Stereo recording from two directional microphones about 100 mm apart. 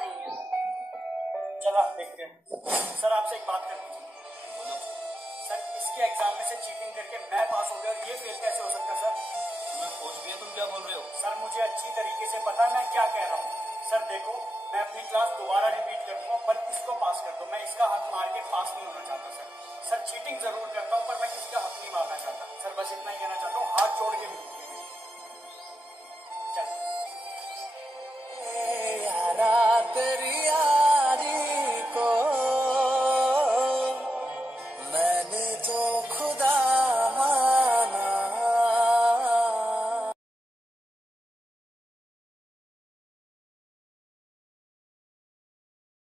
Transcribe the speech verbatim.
चलो देखते हैं। सर आपसे एक बात करनी थी सर, इसके एग्जाम में से चीटिंग करके मैं पास हो गया और ये फेल कैसे हो सकता सर? मैं कोच भी है, तुम क्या बोल रहे हो? सर मुझे अच्छी तरीके से पता है मैं क्या कह रहा हूँ। सर देखो मैं अपनी क्लास दोबारा रिपीट कर दूंगा पर इसको पास कर दो, मैं इसका हक मार के पास नहीं होना चाहता सर। सर चीटिंग जरूर करता हूँ पर मैं किसी का हक नहीं मारना चाहता सर, बस इतना ही कहना चाहता हूँ। हाथ जोड़ के मिलती है तेरी यारी को मैंने तो खुदा माना।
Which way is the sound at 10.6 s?
15° right (ahead or behind).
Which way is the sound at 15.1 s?
15° right (ahead or behind).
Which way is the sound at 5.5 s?
15° right (ahead or behind).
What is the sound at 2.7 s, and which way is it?
Speech, 15° right (ahead or behind).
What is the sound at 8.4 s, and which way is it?
Speech, 15° right (ahead or behind).